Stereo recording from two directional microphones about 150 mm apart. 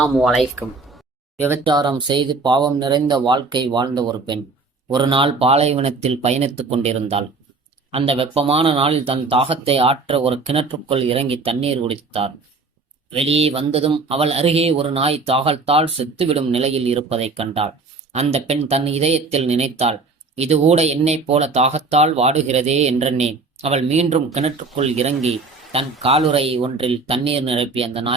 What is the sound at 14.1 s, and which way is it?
Speech, 40° right (ahead or behind).